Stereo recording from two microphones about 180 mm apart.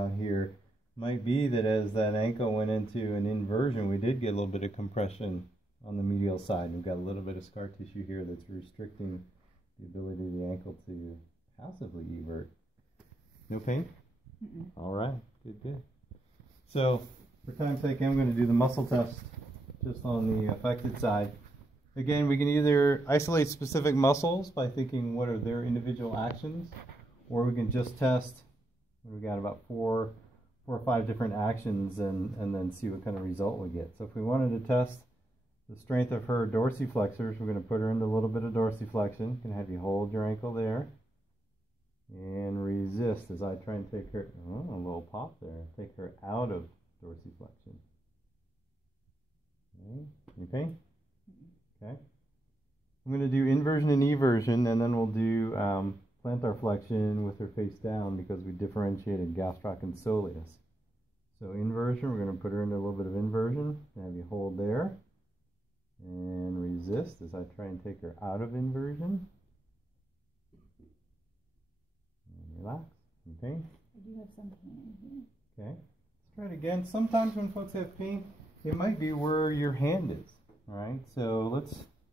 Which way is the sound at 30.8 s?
10° left (ahead or behind).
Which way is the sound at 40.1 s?
15° left (ahead or behind).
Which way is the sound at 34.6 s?
10° left (ahead or behind).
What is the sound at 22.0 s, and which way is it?
Speech, 15° left (ahead or behind).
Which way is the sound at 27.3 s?
10° left (ahead or behind).